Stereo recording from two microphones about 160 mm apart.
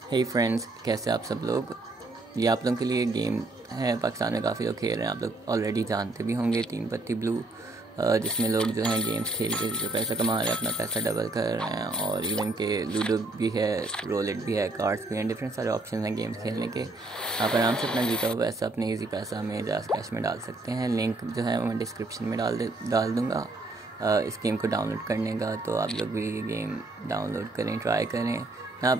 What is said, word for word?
हे friends, कैसे आप सब लोग। ये आप लोगों के लिए गेम है, पाकिस्तान में काफ़ी लोग खेल रहे हैं, आप लोग ऑलरेडी जानते भी होंगे। तीन पत्ती ब्लू, जिसमें लोग जो हैं गेम्स खेल के जो पैसा कमा रहे हैं, अपना पैसा डबल कर रहे हैं। और इवन के लूडो भी है, रोलेट भी है, कार्ड्स भी हैं, डिफरेंट सारे ऑप्शन हैं गेम्स खेलने के। आप आराम से अपना जीता हुआ पैसा अपने इजी पैसा में जास कैश में डाल सकते हैं। लिंक जो है वो मैं डिस्क्रिप्शन में डाल दे डाल दूँगा इस गेम को डाउनलोड करने का। तो आप लोग भी गेम डाउनलोड करें, ट्राई करें।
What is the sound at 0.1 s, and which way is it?
Speech, 20° right (ahead or behind).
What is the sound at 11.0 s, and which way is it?
Speech, 20° right (ahead or behind).